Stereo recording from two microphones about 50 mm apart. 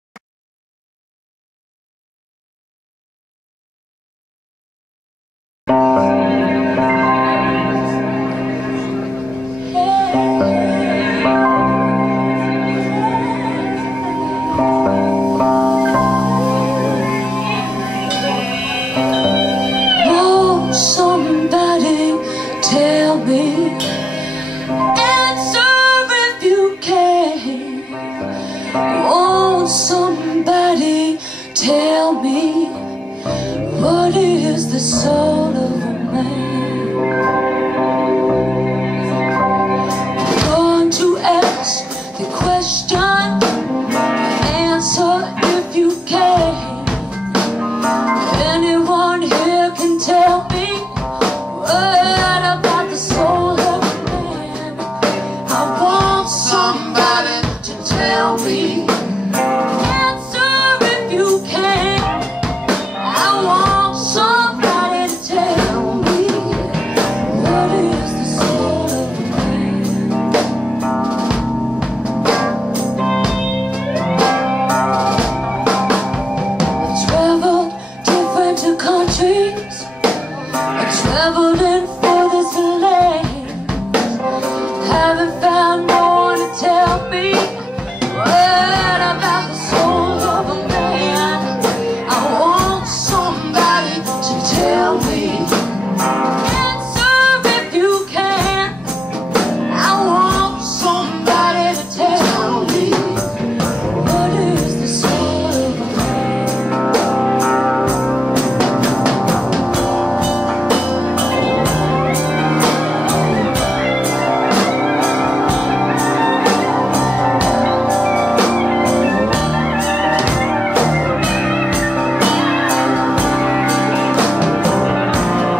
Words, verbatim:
Somebody tell me, what is the soul of a man? I'm going to ask the question, answer if you can. Anyone here can tell me what about the soul of a man? I want somebody to tell me. Traveling for this land, haven't found no one to tell me what about the soul of a man. I want somebody to tell me. Answer if you can. I want somebody to tell me, what is the soul of a man?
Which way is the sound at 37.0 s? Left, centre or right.
Right.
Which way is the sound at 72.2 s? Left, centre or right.
Centre.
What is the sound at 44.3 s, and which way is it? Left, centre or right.
Music, centre.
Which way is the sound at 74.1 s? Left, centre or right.
Right.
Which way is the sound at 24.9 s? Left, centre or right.
Centre.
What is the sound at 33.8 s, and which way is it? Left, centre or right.
Music, centre.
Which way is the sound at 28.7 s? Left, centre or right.
Centre.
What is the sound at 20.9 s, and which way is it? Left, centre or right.
Music, centre.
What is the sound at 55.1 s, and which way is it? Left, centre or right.
Music, centre.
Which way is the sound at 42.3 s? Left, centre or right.
Centre.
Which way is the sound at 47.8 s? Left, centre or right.
Centre.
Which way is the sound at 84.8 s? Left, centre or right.
Centre.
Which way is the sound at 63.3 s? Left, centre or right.
Centre.